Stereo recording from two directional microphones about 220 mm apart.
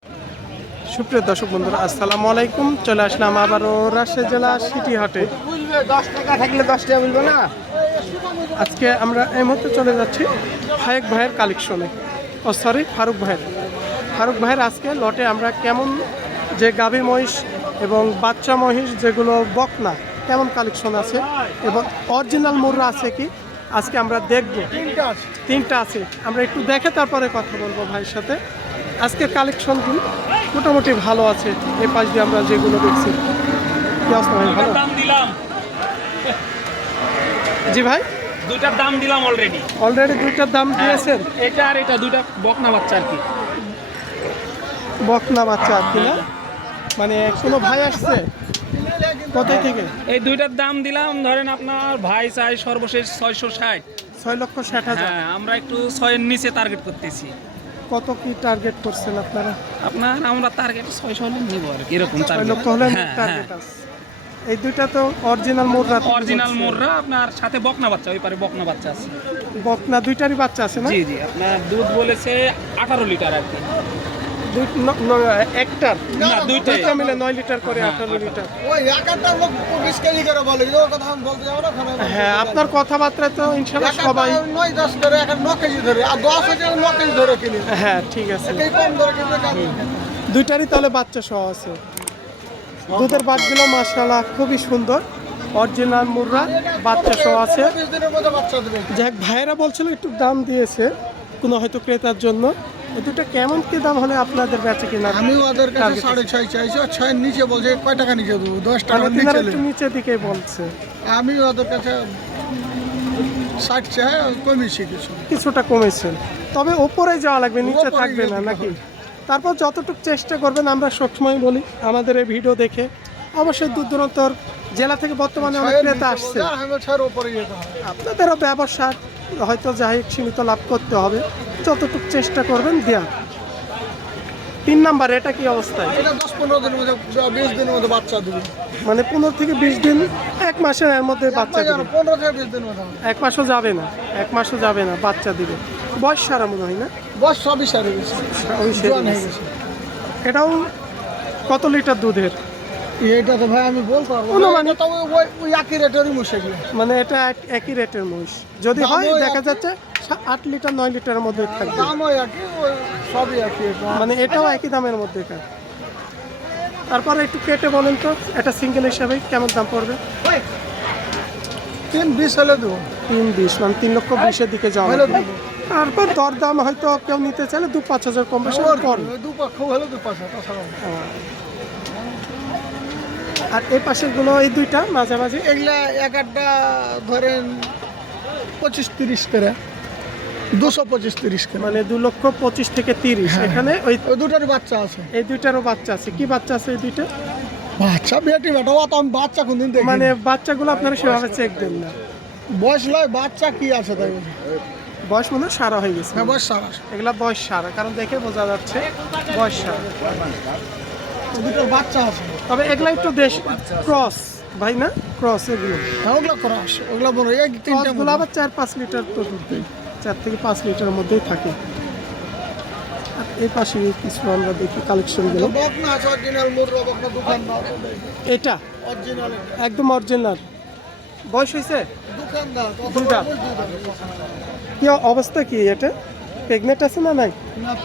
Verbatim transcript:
সুপ্রিয় দর্শক বন্ধুরা আসসালামু আলাইকুম। চলে আসলাম আবারও রাজশাহী জেলা সিটি হাটে। দশ টাকা থাকলে দশ টাকা বলবো না। আজকে আমরা এই মুহূর্তে চলে যাচ্ছি ফায়েক ভাইয়ের কালেকশনে, ও সরি ফারুক ভাইয়ের ফারুক ভাইয়ের আজকে লটে আমরা কেমন যে গাভী মহিষ এবং বাচ্চা মহিষ যেগুলো বকনা কেমন কালেকশন আছে এবং অরিজিনাল মুররা আছে কি আজকে আমরা দেখব। তিনটা আছে, আমরা একটু দেখে তারপরে কথা বলবো ভাইয়ের সাথে। আজকে কালেকশনগুলো মোটামুটি ভালো আছে। এই পাশ দিয়ে আমরা যেগুলো দেখছি কি অবস্থা ভাই? ভালো জি ভাই, দুইটার দাম দিলাম অলরেডি অলরেডি দুইটার দাম দিয়েছেন? এটা আর এটা দুইটা বকনা বাচ্চা আর কি, বকনা বাচ্চা আর কি না? মানে কোনো ভাই আসছে কোথায় থেকে? এই দুইটার দাম দিলাম ধরেন আপনার ভাই চাই সর্বশেষ ছয়শো ষাট ছয় লক্ষ ষাট হাজার। আমরা একটু ছয়ের নিচে টার্গেট করতেছি। কত কি টার্গেট করছেন আপনারা? আপনার আমরা টার্গেট ছয়শো হলে নিব আর এরকম ছয় লক্ষ হলে টার্গেট আছে। এই দুইটা তো অরিজিনাল মুররা, অরিজিনাল মুররা আপনার সাথে বকনা বাচ্চা, ওই পারে বকনা বাচ্চা আছে। বকনা দুইটারই বাচ্চা আছে না? জি জি, আপনার দুধ বলেছে আঠারো লিটার আর কি। দুই একটার না দুইটা মিলে নয় লিটার করে আঠারো লিটার। ওই একটা লোক বিশ কেজি করে বলে, এই কথা আমি বলতে যাব না। হ্যাঁ, আপনার কথাবার্তা তো ইনশাআল্লাহ সবাই নয় দশ করে একটা নয় কেজি ধরে আর দশ হাজার নয় কেজি ধরে কিনে। হ্যাঁ ঠিক আছে, এই কম ধরে কিনতে দুইটারই তাহলে বাচ্চা সহ আছে। দুধের বাটগুলো মাশাআল্লাহ খুবই সুন্দর, অরিজিনাল মুররা বাচ্চা সহ আছে। যাক ভাইরা বলছিল একটু দাম দিয়েছে কোনো হয়তো ক্রেতার জন্য। এই দুটো কেমন কি দাম হলে আপনাদের বেচে কিনা? আমি ওদের কাছে সাড়ে ছয় চাইছি, ছয়ের নিচে বলছে। কয় টাকা নিচে দেবো? দশ টাকা নিচে, একটু নিচে দিকে বলছে। আমি ওদের কাছে ষাট চাই, কমেছি কিছু কিছুটা কমেছেন, তবে ওপরে যাওয়া লাগবে, নিচে থাকবে না নাকি? তারপর যতটুকু চেষ্টা করবেন। আমরা সবসময় বলি আমাদের এই ভিডিও দেখে অবশ্যই দূর দূরান্তর জেলা থেকে বর্তমানে অনেক ক্রেতা আসছে। আপনাদেরও ব্যবসা হয়তো যাই সীমিত লাভ করতে হবে, যতটুকু চেষ্টা করবেন দেয়া। তিন নাম্বার এটা কি অবস্থায়? এটা দশ পনেরো দিনের মধ্যে বিশ দিনের মধ্যে বাচ্চা দেবে। মানে পনেরো থেকে বিশ দিন, এক মাসের এর মধ্যে বাচ্চা দেবে। পনেরো থেকে বিশ দিনের মধ্যে, এক মাসও যাবে না, এক মাসও যাবে না বাচ্চা দিবে। বয়স সারা মনে হয় না? বয়স সবই সারা গেছে। এটাও কত লিটার দুধের? এটা তো ভাই আমি বলতে পারবো না, মানে ওই একই রেটেরই মহিষ, মানে এটা একই রেটের মহিষ। যদি হয় দেখা যাচ্ছে আট লিটার নয় লিটারের মধ্যে থাকবে। দামও একই, সবই একই, মানে এটাও একই দামের মধ্যে থাকবে। তারপরে একটু কেটে বলেন তো এটা সিঙ্গেল হিসাবে কেমন দাম পড়বে? তিন বিশ হলে দেবো। তিন বিশ মানে তিন লক্ষ বিশের দিকে যাওয়া। তারপর দর দাম হয়তো কেউ নিতে চাইলে দু পাঁচ হাজার কম বেশি পড়বে। দু পক্ষ হলে দু পাঁচ হাজার। আর এই পাশের গুলো এই দুইটা মাঝামাঝি, এগুলা এক একটা ধরেন পঁচিশ তিরিশ করে, দুশো পঁচিশ তিরিশ করে, মানে দু লক্ষ পঁচিশ থেকে তিরিশ। এখানে ওই দুটারও বাচ্চা আছে। এই দুইটারও বাচ্চা আছে। কি বাচ্চা আছে এই দুইটা? বাচ্চা বেটি বেটা। ও তো আমি বাচ্চা কোনদিন দেখি, মানে বাচ্চাগুলো আপনারা সেভাবে চেক দেন না। বয়স লয় বাচ্চা কি আছে তাই বয়স মনে হয় সারা হয়ে গেছে। হ্যাঁ বয়স সারা, এগুলা বয়স সারা, কারণ দেখে বোঝা যাচ্ছে বয়স সারা। দুটো বাচ্চা আছে, তবে এগুলা একটু দেশ ক্রস ভাই না? ক্রস এগুলো, হ্যাঁ ওগুলো ক্রস। ওগুলো বড় এক তিনটা গুলো আবার চার পাঁচ লিটার তো দুধ দেয়, চার থেকে পাঁচ লিটারের মধ্যেই থাকে। আর এই পাশে কিছু আমরা দেখি কালেকশনগুলো। বকনা আছে অরিজিনাল মুররা বকনা, দোকান এটা অরিজিনাল, একদম অরিজিনাল। বয়স হইছে দোকানদার দুটা। কি অবস্থা কি এটা? প্রেগনেন্ট আছে না নাই?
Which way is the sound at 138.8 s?
15° right (ahead or behind).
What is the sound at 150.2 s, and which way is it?
Speech, 10° right (ahead or behind).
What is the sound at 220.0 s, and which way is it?
Speech, 20° left (ahead or behind).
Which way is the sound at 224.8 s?
20° left (ahead or behind).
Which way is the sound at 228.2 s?
25° left (ahead or behind).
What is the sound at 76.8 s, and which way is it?
Speech, centre (ahead or behind).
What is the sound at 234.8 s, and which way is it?
A woman's voice, 15° left (ahead or behind).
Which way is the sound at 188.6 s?
35° right (ahead or behind).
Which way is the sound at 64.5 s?
15° left (ahead or behind).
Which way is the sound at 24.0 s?
10° left (ahead or behind).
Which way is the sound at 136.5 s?
50° right (ahead or behind).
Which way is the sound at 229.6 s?
20° left (ahead or behind).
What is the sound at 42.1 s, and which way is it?
Speech, 45° right (ahead or behind).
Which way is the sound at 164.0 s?
20° left (ahead or behind).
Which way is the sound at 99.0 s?
30° left (ahead or behind).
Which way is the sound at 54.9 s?
50° right (ahead or behind).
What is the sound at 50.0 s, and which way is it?
A man's voice, 45° right (ahead or behind).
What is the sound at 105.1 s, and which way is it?
Speech, 55° right (ahead or behind).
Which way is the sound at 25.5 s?
5° left (ahead or behind).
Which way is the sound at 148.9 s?
30° right (ahead or behind).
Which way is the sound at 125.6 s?
Centre (ahead or behind).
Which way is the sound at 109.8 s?
5° left (ahead or behind).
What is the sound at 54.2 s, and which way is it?
Speech, 15° left (ahead or behind).